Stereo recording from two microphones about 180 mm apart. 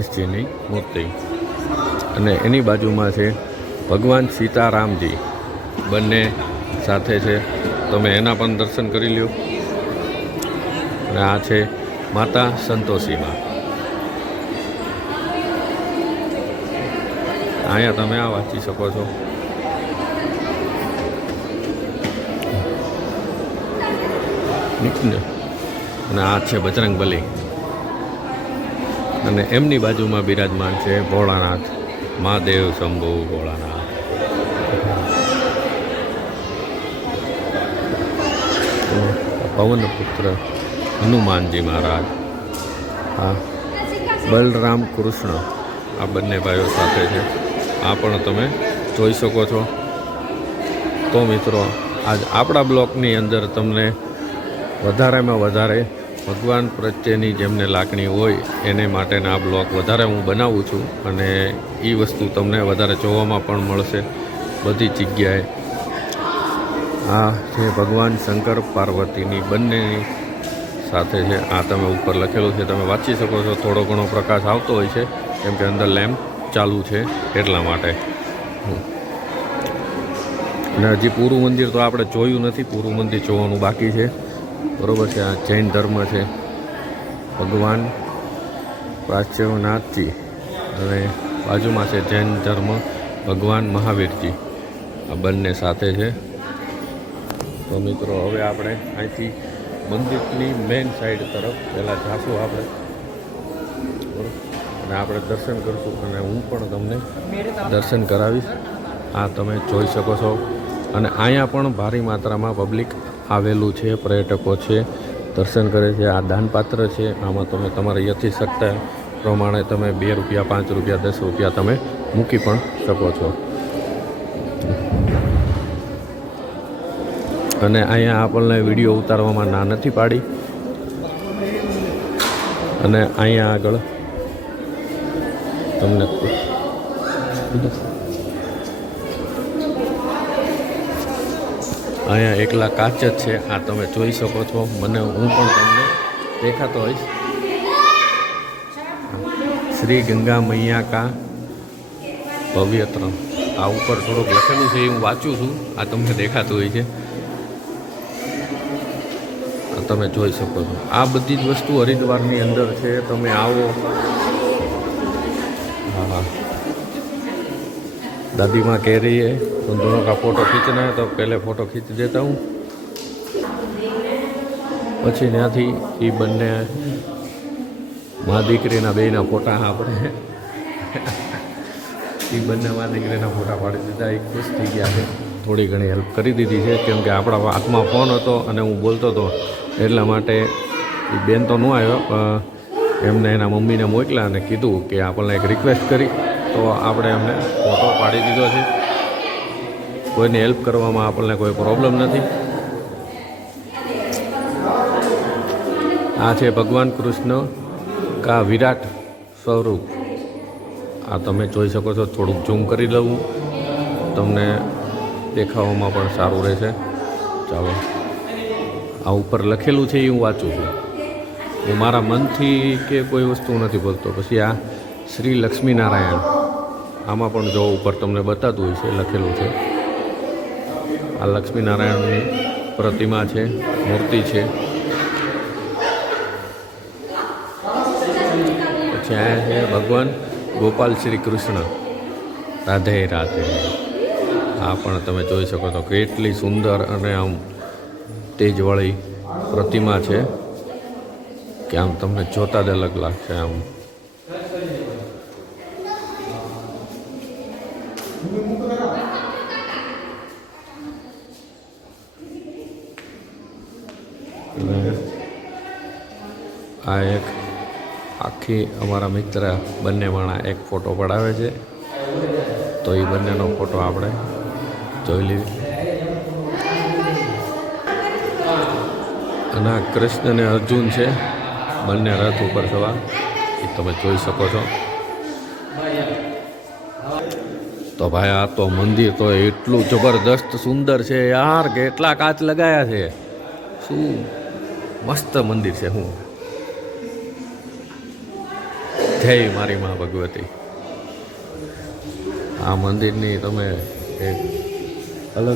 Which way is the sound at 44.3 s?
15° right (ahead or behind).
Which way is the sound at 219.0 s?
Centre (ahead or behind).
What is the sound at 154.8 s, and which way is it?
A man's voice, 5° right (ahead or behind).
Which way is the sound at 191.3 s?
10° left (ahead or behind).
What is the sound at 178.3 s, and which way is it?
Speech, centre (ahead or behind).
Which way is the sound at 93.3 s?
5° right (ahead or behind).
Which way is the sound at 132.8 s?
Centre (ahead or behind).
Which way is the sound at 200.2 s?
Centre (ahead or behind).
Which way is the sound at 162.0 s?
15° right (ahead or behind).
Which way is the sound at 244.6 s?
Centre (ahead or behind).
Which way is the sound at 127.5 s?
5° left (ahead or behind).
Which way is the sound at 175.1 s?
Centre (ahead or behind).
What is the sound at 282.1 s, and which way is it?
Speech, centre (ahead or behind).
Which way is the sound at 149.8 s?
10° right (ahead or behind).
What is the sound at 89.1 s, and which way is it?
Speech, 15° right (ahead or behind).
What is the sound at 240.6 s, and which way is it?
A man's voice, 5° left (ahead or behind).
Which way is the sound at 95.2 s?
Centre (ahead or behind).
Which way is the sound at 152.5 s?
5° right (ahead or behind).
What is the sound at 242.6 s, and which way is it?
A man's voice, centre (ahead or behind).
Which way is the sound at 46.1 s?
Centre (ahead or behind).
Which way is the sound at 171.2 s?
5° left (ahead or behind).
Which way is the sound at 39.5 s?
25° right (ahead or behind).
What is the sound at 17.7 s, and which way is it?
A man's voice, 5° right (ahead or behind).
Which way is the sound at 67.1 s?
15° right (ahead or behind).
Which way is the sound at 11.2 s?
5° right (ahead or behind).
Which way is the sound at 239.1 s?
5° left (ahead or behind).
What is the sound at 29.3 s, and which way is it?
Speech, 10° right (ahead or behind).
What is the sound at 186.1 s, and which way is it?
Speech, 5° right (ahead or behind).